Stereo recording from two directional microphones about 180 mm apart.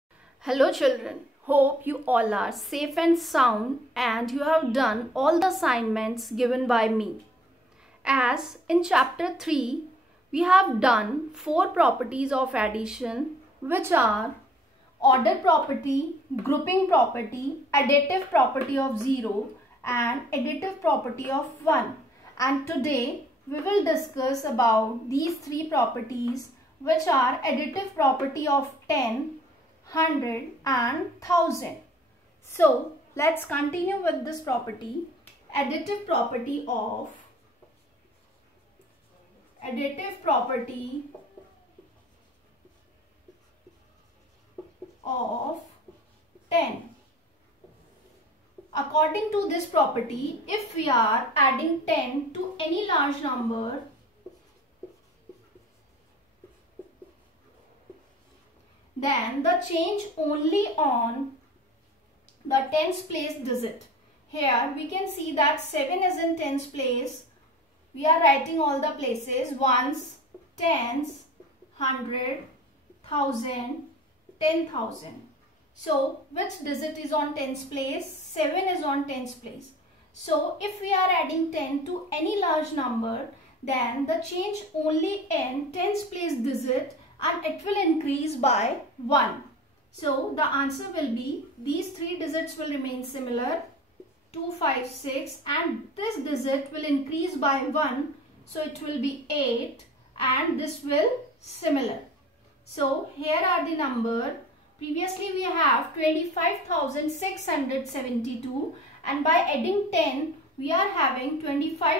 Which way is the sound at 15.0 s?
25° left (ahead or behind).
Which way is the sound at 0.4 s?
Centre (ahead or behind).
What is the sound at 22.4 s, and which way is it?
A woman's voice, 15° left (ahead or behind).